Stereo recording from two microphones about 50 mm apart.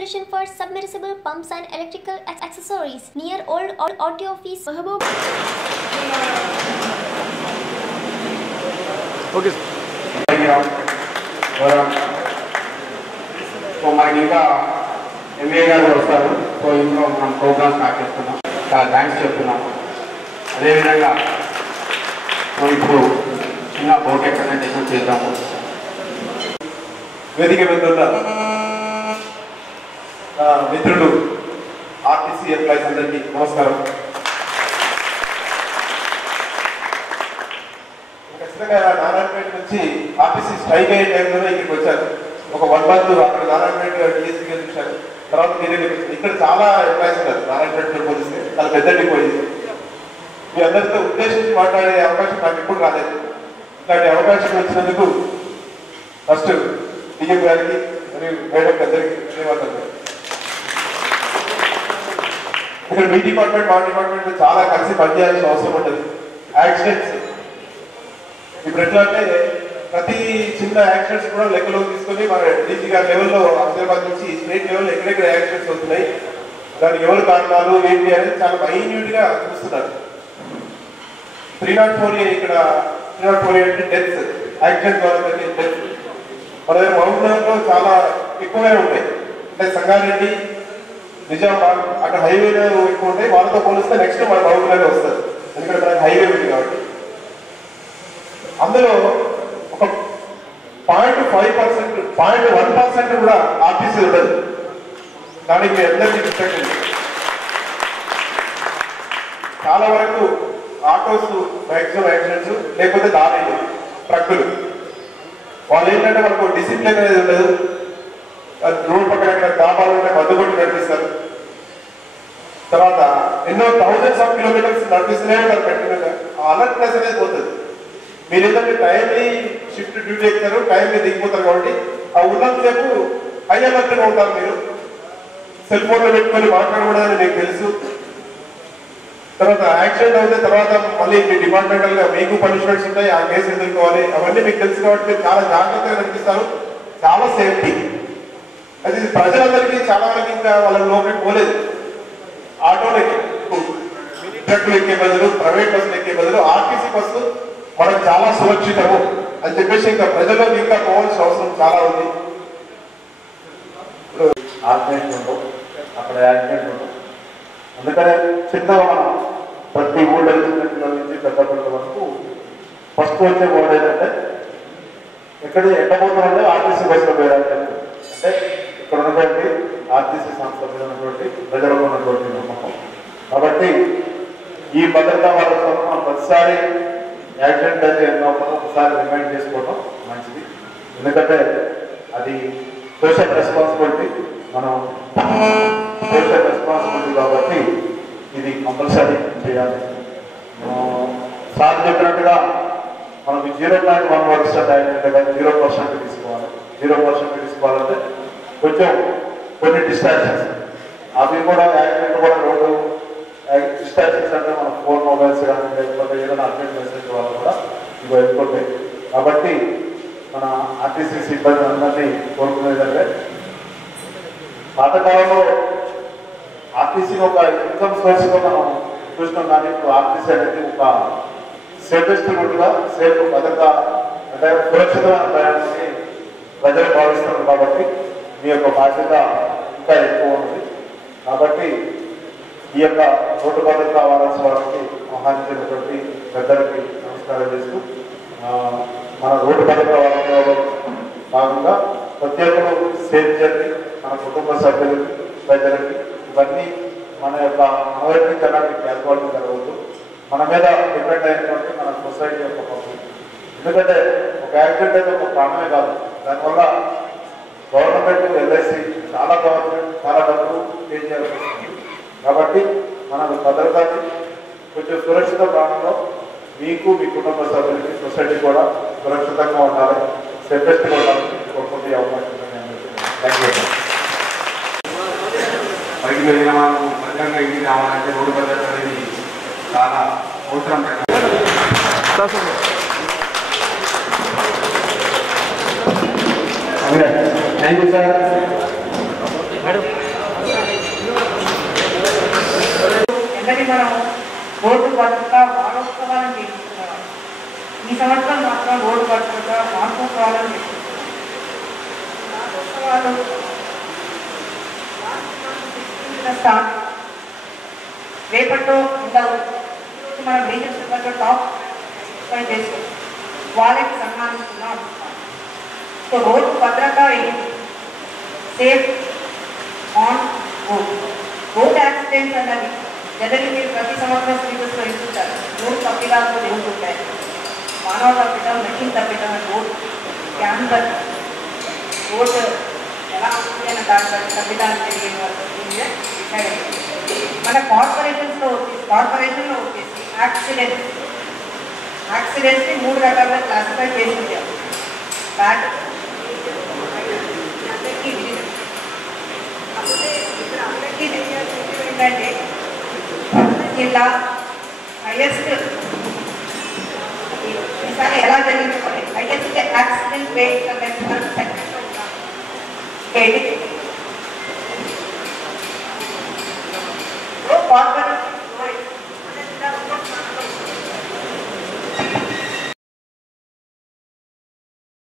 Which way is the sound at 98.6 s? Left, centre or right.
Centre.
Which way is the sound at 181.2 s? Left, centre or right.
Centre.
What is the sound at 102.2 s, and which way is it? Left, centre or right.
Speech, centre.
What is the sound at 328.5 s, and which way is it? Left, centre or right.
Speech, centre.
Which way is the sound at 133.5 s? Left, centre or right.
Centre.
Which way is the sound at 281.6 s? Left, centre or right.
Right.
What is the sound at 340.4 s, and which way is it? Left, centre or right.
Speech, centre.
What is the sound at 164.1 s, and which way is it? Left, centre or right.
A man's voice, centre.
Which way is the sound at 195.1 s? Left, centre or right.
Centre.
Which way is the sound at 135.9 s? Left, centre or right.
Centre.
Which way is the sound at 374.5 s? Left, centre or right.
Centre.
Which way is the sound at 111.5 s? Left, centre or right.
Centre.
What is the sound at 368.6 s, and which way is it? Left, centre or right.
A woman's voice, centre.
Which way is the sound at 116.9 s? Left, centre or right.
Centre.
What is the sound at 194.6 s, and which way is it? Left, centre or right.
Speech, right.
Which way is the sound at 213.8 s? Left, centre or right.
Centre.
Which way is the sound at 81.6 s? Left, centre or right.
Centre.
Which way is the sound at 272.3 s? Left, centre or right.
Right.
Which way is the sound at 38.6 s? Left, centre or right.
Centre.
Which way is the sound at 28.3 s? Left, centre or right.
Centre.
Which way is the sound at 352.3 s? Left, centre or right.
Centre.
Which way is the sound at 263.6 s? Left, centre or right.
Centre.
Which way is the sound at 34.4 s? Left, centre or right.
Centre.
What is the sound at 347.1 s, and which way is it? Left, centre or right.
A woman's voice, centre.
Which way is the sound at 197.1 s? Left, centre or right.
Centre.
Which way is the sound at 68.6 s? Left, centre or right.
Centre.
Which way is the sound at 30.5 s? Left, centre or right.
Centre.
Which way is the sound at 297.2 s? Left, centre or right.
Centre.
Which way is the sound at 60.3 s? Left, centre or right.
Centre.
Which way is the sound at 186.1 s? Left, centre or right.
Centre.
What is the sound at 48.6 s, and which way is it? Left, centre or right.
A man's voice, centre.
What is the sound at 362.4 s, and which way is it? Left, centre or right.
Dog, centre.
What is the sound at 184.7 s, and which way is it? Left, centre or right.
A man's voice, centre.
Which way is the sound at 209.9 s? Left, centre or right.
Centre.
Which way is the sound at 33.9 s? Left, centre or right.
Centre.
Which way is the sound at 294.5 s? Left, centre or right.
Centre.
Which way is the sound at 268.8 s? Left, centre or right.
Right.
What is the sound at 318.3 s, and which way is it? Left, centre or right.
A woman's voice, centre.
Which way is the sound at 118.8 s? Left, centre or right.
Centre.